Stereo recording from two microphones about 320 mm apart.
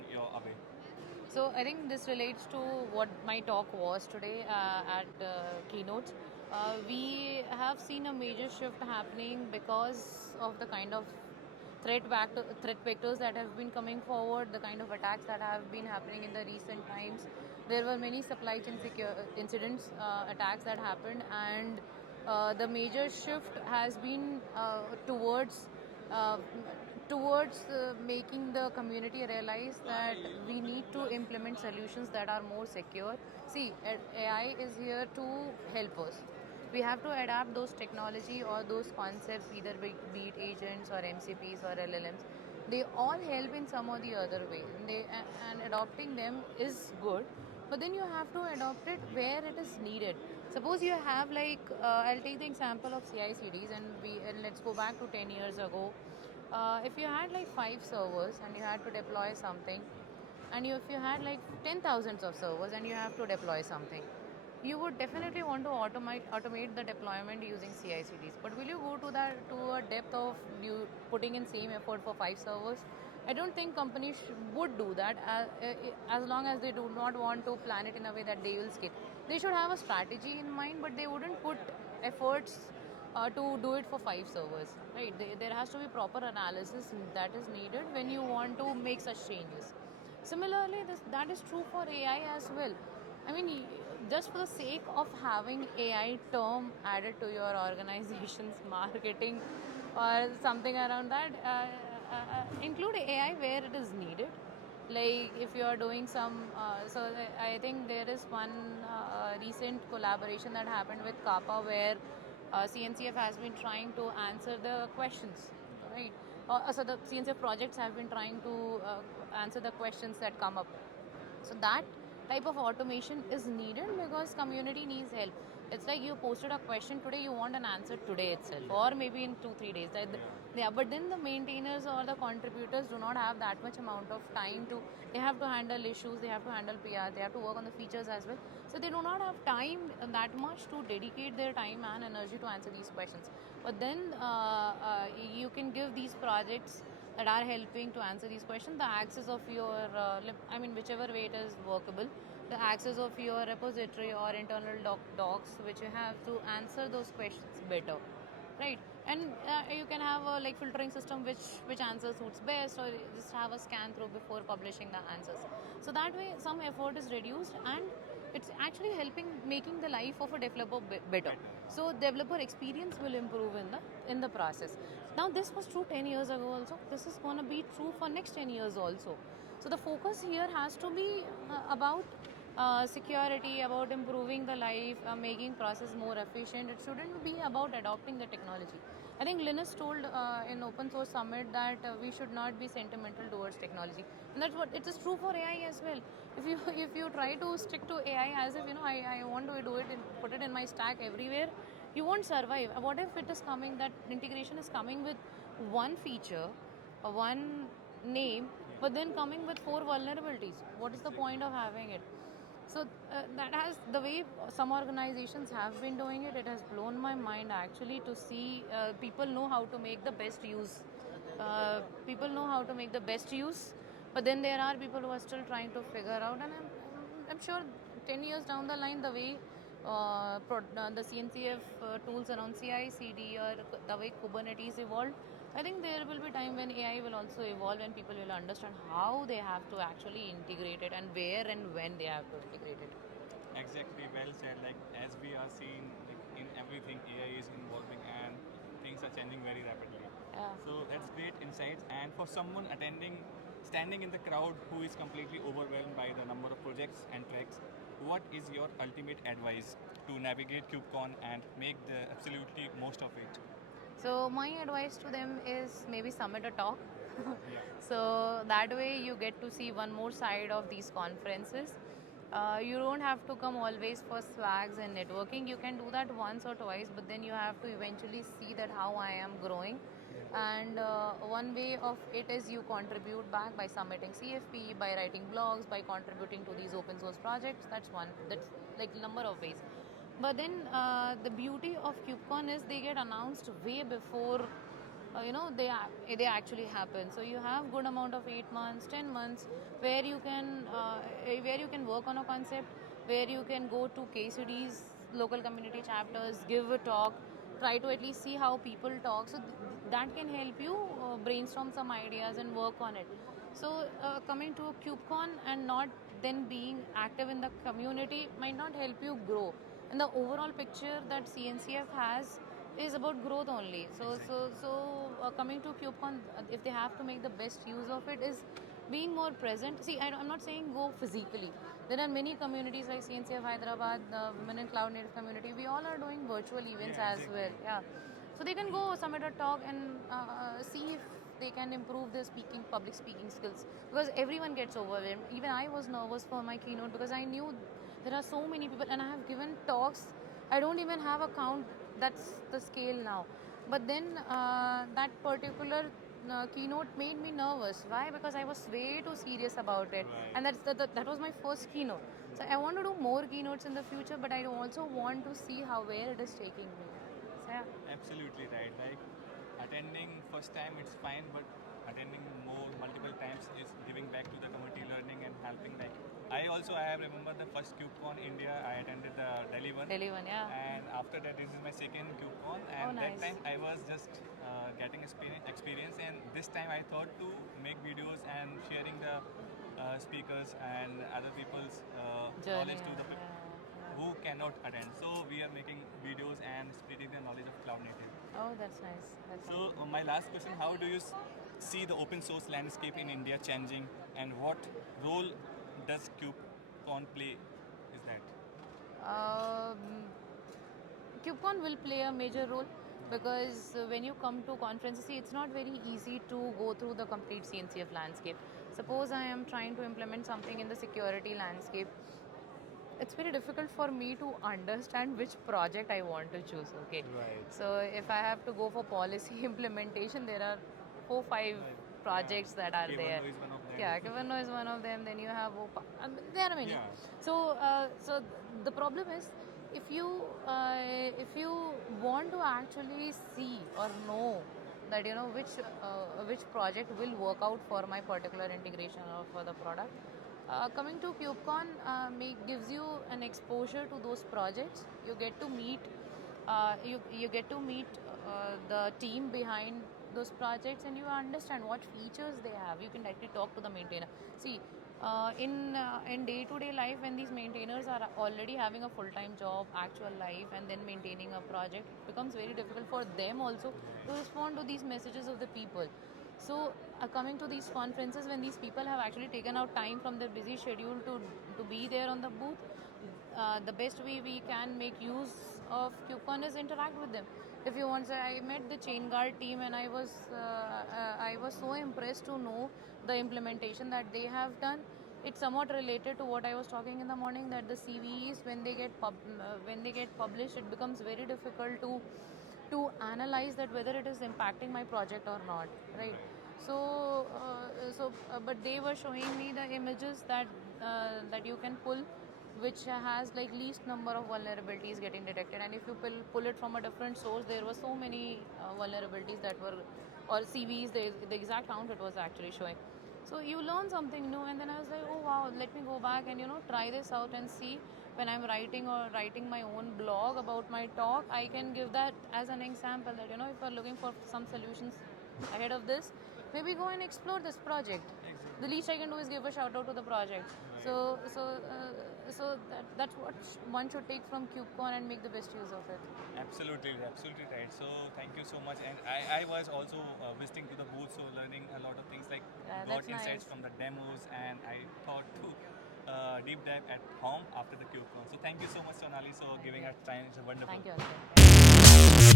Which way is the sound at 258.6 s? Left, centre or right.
Left.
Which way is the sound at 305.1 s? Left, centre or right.
Right.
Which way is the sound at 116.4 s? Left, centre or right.
Centre.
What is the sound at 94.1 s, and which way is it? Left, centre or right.
A woman's voice, right.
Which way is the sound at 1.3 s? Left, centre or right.
Right.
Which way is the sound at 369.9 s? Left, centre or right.
Left.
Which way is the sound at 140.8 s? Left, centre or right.
Centre.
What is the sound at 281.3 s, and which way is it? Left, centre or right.
A woman's voice, centre.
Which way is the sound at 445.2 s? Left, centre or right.
Centre.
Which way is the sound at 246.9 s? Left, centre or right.
Left.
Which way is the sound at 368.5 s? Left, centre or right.
Left.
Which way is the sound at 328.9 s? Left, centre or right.
Right.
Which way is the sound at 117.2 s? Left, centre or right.
Centre.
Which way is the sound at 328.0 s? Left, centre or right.
Centre.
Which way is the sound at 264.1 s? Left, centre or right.
Centre.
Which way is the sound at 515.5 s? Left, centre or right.
Centre.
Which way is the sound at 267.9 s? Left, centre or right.
Centre.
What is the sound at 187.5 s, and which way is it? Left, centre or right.
A woman's voice, centre.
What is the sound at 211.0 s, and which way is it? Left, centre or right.
A woman's voice, centre.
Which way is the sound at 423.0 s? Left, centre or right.
Centre.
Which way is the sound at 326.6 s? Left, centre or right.
Centre.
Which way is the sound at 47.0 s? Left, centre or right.
Centre.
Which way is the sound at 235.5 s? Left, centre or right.
Right.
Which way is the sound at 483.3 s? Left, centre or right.
Right.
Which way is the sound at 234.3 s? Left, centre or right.
Right.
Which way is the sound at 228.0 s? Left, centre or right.
Centre.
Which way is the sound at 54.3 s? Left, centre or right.
Centre.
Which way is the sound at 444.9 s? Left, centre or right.
Centre.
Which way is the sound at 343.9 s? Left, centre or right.
Centre.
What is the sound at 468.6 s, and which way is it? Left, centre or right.
A woman's voice, centre.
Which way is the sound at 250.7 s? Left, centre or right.
Left.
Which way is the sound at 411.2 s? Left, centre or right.
Centre.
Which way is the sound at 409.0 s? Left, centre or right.
Centre.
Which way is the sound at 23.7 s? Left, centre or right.
Centre.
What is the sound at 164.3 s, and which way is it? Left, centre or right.
A woman's voice, right.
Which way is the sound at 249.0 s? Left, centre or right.
Left.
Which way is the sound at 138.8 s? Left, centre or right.
Centre.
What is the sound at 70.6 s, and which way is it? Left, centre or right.
A woman's voice, centre.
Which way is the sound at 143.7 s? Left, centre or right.
Centre.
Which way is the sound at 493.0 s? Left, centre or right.
Centre.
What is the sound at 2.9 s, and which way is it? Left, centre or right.
A woman's voice, centre.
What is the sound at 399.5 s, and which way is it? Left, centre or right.
A man's voice, left.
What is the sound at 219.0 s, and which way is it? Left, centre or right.
A woman's voice, right.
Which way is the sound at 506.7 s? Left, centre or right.
Centre.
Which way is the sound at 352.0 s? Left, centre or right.
Centre.